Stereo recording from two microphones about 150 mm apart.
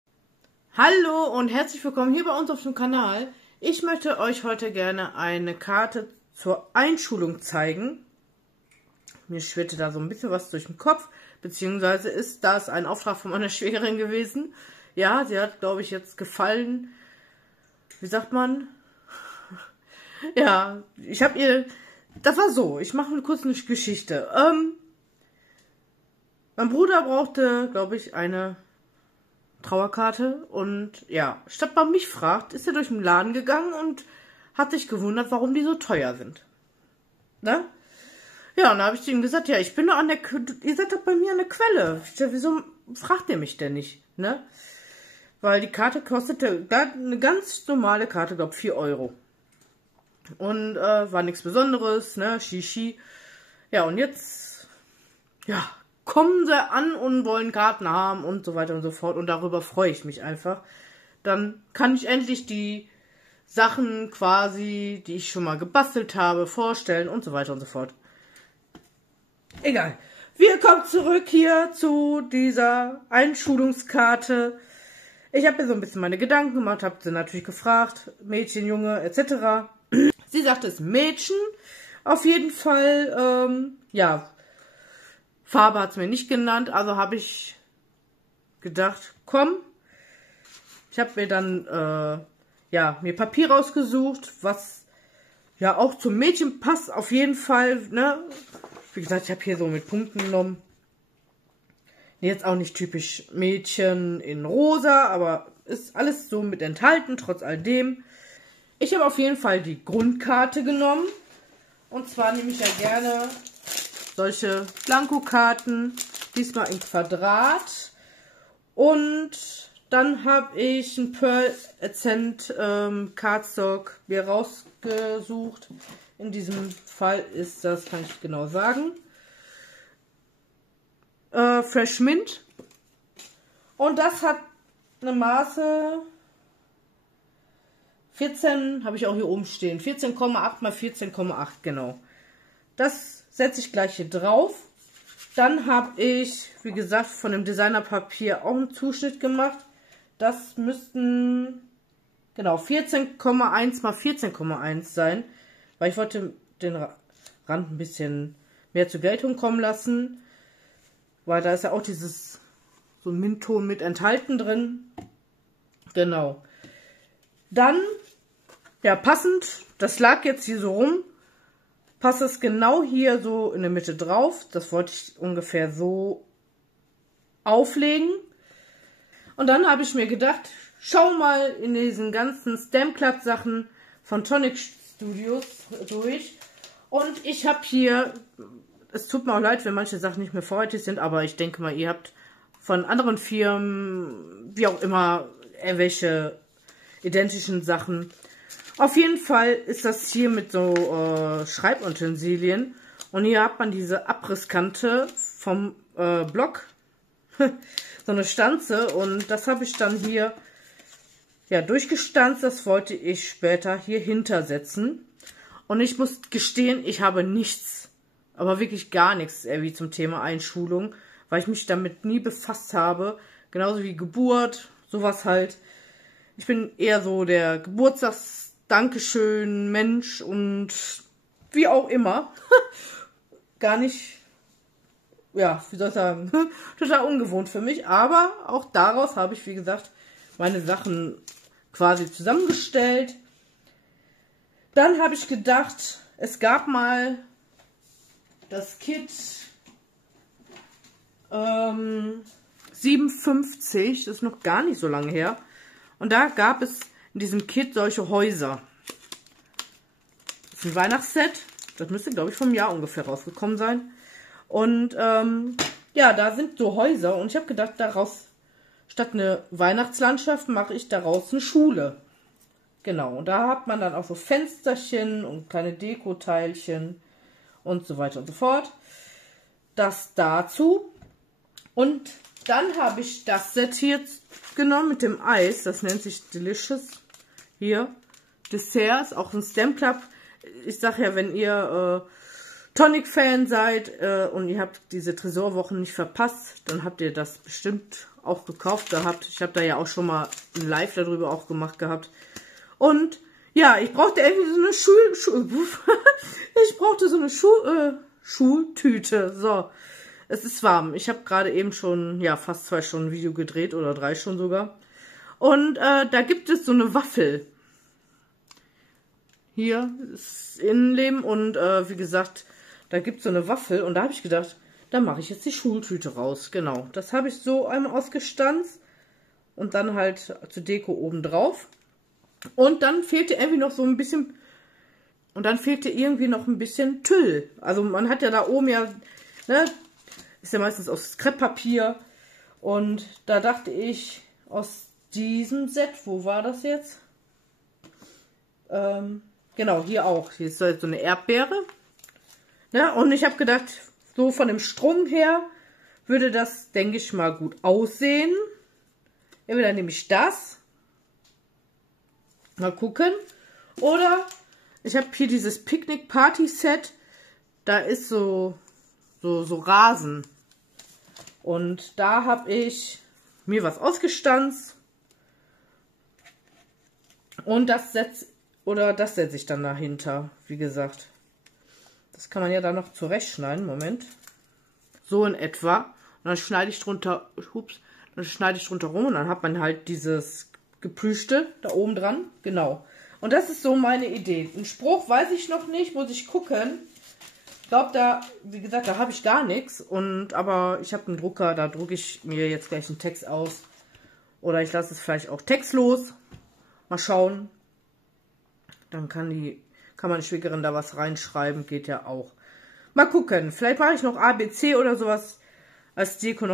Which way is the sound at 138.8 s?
40° right (ahead or behind).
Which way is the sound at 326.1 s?
10° right (ahead or behind).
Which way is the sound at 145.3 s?
45° right (ahead or behind).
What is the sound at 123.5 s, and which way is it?
Speech, 20° right (ahead or behind).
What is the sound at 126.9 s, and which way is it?
Speech, 40° right (ahead or behind).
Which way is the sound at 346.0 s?
45° right (ahead or behind).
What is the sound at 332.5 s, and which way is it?
A woman's voice, 25° right (ahead or behind).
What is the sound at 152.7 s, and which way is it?
Speech, 25° right (ahead or behind).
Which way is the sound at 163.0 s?
20° right (ahead or behind).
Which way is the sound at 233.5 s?
20° right (ahead or behind).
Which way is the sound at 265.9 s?
30° right (ahead or behind).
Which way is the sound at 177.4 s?
15° right (ahead or behind).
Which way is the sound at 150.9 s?
35° right (ahead or behind).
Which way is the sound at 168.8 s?
10° right (ahead or behind).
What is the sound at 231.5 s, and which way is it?
Speech, 5° left (ahead or behind).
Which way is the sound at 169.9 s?
Centre (ahead or behind).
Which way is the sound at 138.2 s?
40° right (ahead or behind).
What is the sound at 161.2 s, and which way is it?
Speech, 20° right (ahead or behind).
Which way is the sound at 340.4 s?
15° right (ahead or behind).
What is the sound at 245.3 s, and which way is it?
Speech, 35° right (ahead or behind).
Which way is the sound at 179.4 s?
35° right (ahead or behind).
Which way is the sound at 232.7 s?
40° right (ahead or behind).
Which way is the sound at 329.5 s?
15° right (ahead or behind).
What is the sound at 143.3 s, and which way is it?
Speech, 20° right (ahead or behind).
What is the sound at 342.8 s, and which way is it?
Speech, 40° right (ahead or behind).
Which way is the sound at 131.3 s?
15° right (ahead or behind).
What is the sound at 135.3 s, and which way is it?
Speech, 20° right (ahead or behind).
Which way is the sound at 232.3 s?
30° right (ahead or behind).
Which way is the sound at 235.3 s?
30° right (ahead or behind).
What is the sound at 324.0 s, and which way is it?
A woman's voice, 25° right (ahead or behind).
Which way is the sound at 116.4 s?
20° right (ahead or behind).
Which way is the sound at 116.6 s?
40° right (ahead or behind).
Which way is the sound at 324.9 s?
35° right (ahead or behind).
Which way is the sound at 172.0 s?
20° right (ahead or behind).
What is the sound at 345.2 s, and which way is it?
Speech, 30° right (ahead or behind).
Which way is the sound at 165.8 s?
35° right (ahead or behind).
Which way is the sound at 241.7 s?
25° right (ahead or behind).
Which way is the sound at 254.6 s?
15° right (ahead or behind).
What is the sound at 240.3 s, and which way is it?
Speech, 50° right (ahead or behind).